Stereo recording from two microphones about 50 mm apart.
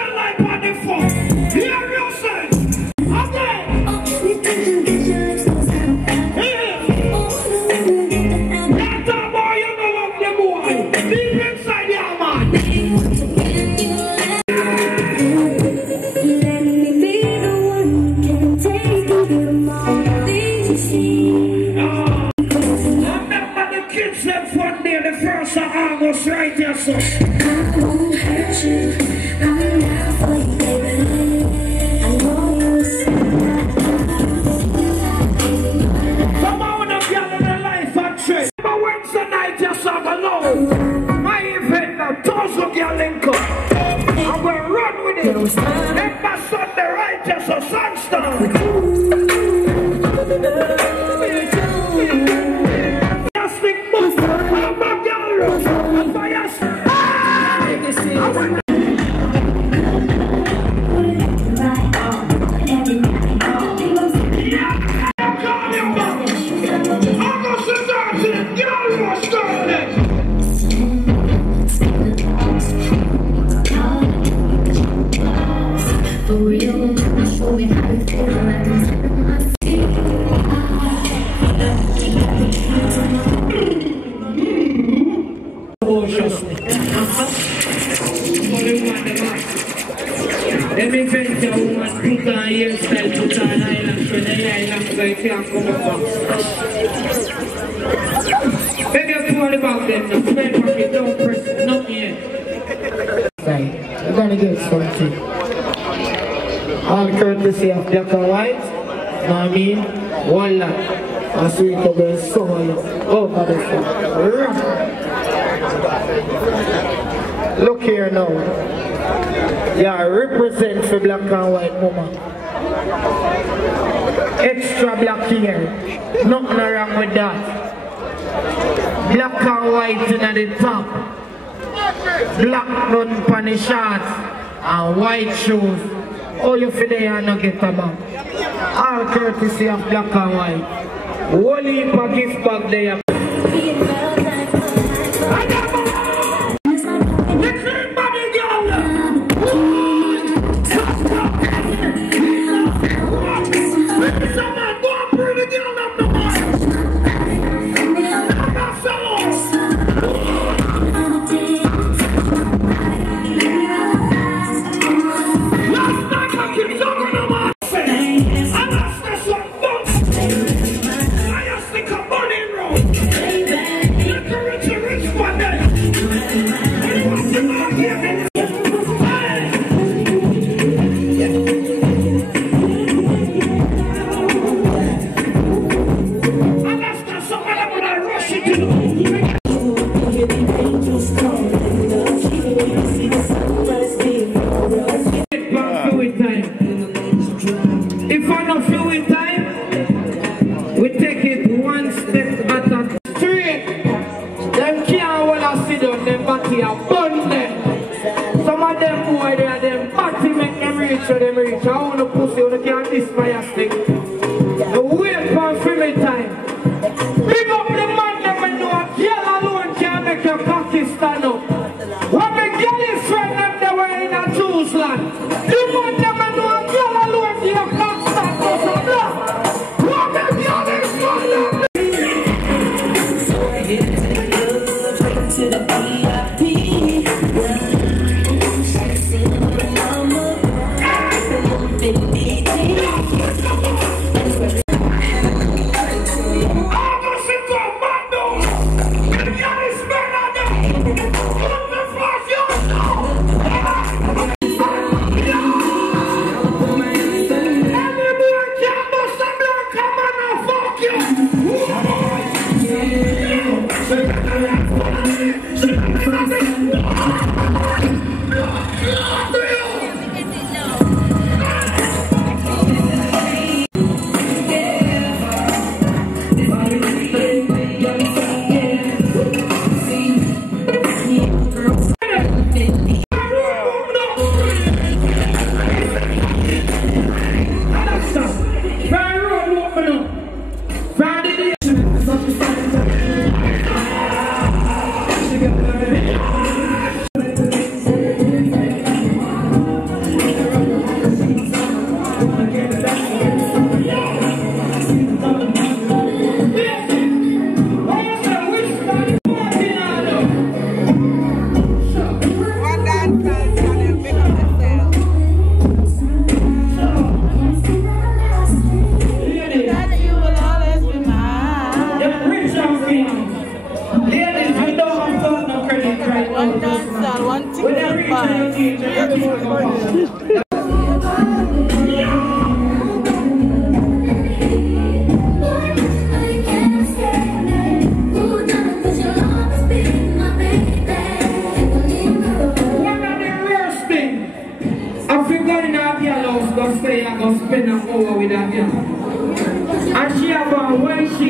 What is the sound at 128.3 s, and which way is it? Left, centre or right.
Chatter, left.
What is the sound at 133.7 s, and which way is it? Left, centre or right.
A man's voice, centre.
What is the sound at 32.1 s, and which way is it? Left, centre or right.
Music, right.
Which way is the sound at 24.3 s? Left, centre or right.
Right.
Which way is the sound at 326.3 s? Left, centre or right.
Centre.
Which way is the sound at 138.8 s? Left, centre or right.
Right.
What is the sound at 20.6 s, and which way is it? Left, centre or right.
Music, right.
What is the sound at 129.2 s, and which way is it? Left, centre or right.
A man's voice, right.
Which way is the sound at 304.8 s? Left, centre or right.
Right.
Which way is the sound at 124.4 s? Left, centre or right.
Right.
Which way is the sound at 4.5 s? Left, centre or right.
Right.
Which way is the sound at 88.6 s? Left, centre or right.
Right.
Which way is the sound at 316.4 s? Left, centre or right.
Right.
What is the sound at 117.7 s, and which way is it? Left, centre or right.
A man's voice, right.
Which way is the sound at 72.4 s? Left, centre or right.
Centre.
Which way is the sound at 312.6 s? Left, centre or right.
Centre.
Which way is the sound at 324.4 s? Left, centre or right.
Right.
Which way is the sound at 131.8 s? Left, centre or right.
Centre.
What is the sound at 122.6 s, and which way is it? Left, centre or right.
Chatter, centre.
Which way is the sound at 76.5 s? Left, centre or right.
Right.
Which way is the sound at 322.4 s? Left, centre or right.
Right.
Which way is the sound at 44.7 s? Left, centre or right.
Left.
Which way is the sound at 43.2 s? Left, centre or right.
Centre.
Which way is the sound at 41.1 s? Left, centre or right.
Left.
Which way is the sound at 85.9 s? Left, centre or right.
Right.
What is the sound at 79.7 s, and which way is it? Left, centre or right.
Music, right.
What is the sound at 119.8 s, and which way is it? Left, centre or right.
A man's voice, right.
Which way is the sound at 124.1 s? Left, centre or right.
Centre.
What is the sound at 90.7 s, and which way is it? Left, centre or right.
Music, centre.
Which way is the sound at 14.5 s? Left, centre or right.
Right.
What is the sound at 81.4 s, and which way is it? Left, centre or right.
Music, right.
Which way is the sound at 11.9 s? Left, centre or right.
Right.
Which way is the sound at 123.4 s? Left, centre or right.
Centre.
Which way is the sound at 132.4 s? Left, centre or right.
Right.